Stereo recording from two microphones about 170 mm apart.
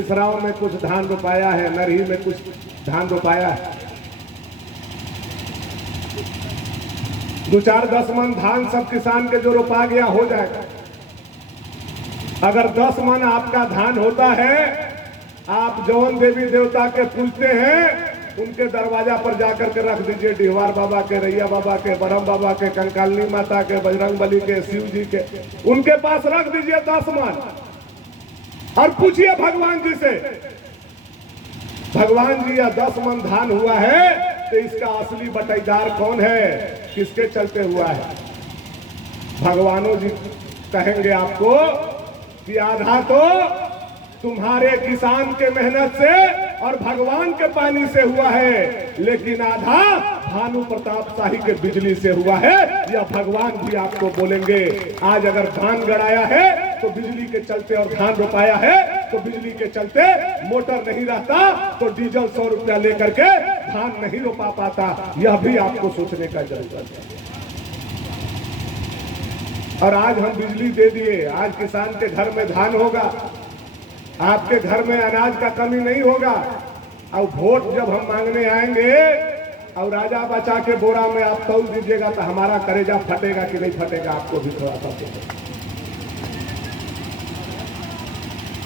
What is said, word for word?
सराओं में कुछ धान रोपाया है, नरही में कुछ धान रोपाया है। दो चार दस मन धान सब किसान के जो रोपा गया हो जाएगा। अगर दस मन आपका धान होता है, आप जौन देवी देवता के पूजते हैं उनके दरवाजा पर जाकर के रख दीजिए। डिहवार बाबा के, रैया बाबा के, बरम बाबा के, कंकालिनी माता के, बजरंग बली के, शिव जी के, उनके पास रख दीजिए दस मन और पूछिए भगवान जी से, भगवान जी या दस मन धान हुआ है तो इसका असली बटाईदार कौन है, किसके चलते हुआ है। भगवानों जी कहेंगे आपको कि आधा तो तुम्हारे किसान के मेहनत से और भगवान के पानी से हुआ है, लेकिन आधा भानु प्रताप शाही के बिजली से हुआ है। या भगवान भी आपको बोलेंगे आज अगर धान गड़ाया है तो बिजली के चलते, और धान रोपाया है तो बिजली के चलते। मोटर नहीं रहता तो डीजल सौ रुपया लेकर के धान नहीं रोपा पाता। यह भी आपको सोचने का जरूरत है। और आज हम बिजली दे दिए, आज किसान के घर में धान होगा, आपके घर में अनाज का कमी नहीं होगा। और वोट जब हम मांगने आएंगे और राजा बचा के बोरा में आप तौल दीजिएगा तो हमारा कलेजा फटेगा कि नहीं फटेगा, आपको भी थोड़ा सा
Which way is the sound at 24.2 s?
60° right (ahead or behind).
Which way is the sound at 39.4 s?
45° right (ahead or behind).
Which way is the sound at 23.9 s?
40° right (ahead or behind).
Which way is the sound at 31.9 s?
45° right (ahead or behind).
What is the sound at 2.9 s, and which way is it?
Speech, 50° right (ahead or behind).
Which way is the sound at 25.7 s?
50° right (ahead or behind).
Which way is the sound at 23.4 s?
55° right (ahead or behind).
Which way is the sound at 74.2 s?
50° right (ahead or behind).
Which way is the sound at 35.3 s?
50° right (ahead or behind).